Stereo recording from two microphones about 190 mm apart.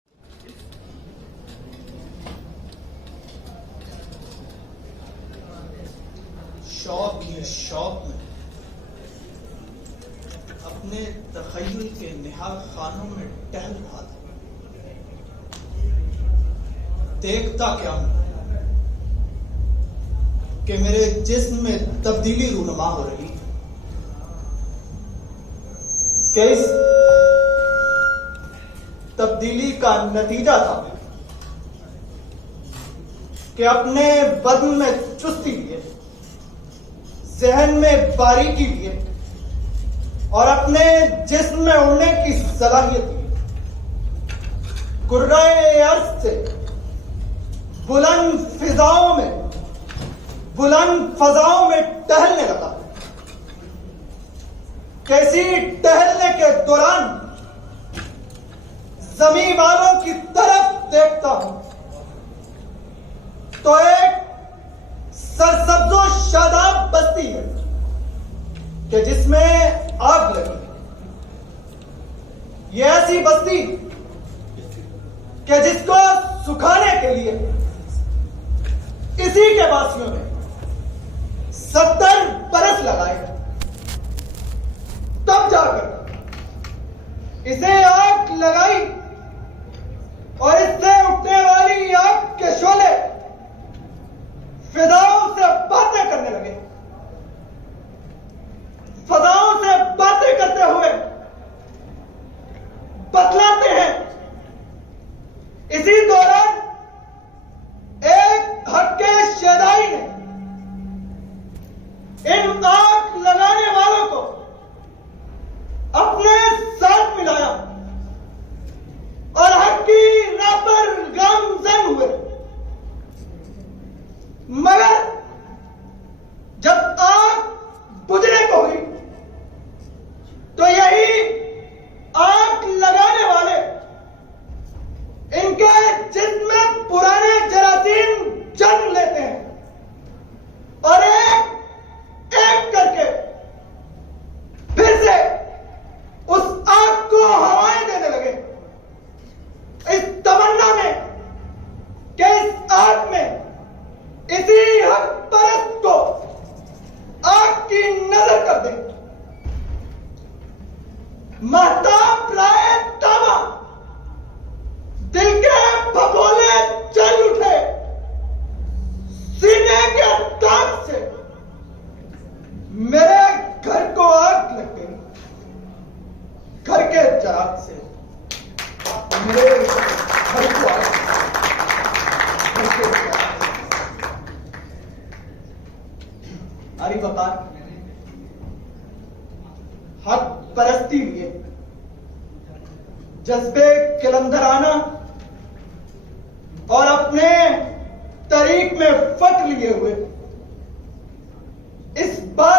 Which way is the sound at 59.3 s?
Centre (ahead or behind).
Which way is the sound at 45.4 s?
15° right (ahead or behind).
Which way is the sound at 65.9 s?
Centre (ahead or behind).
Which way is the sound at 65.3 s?
Centre (ahead or behind).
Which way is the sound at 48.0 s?
Centre (ahead or behind).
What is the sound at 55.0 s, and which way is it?
A woman's voice, 15° right (ahead or behind).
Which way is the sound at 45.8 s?
Centre (ahead or behind).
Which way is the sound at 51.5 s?
Centre (ahead or behind).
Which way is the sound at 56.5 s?
Centre (ahead or behind).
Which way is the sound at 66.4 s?
Centre (ahead or behind).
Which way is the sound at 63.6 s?
Centre (ahead or behind).